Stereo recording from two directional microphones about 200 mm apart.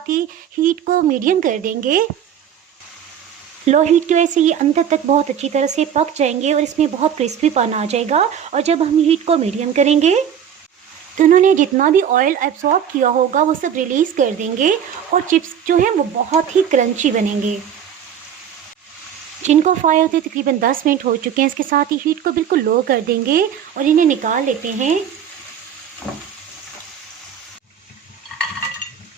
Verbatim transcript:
ही heat को medium कर देंगे। लो हीट की वजह से ये अंदर तक बहुत अच्छी तरह से पक जाएंगे और इसमें बहुत क्रिस्पीपन आ जाएगा। और जब हम हीट को मीडियम करेंगे तो उन्होंने जितना भी ऑयल एब्सॉर्ब किया होगा वो सब रिलीज़ कर देंगे और चिप्स जो हैं वो बहुत ही क्रंची बनेंगे। जिनको फ्राई होते तकरीबन दस मिनट हो चुके हैं। इसके साथ ही हीट को बिल्कुल लो कर देंगे और इन्हें निकाल लेते हैं।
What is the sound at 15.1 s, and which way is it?
Speech, 40° right (ahead or behind).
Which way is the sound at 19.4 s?
35° right (ahead or behind).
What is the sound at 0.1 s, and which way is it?
Speech, 45° right (ahead or behind).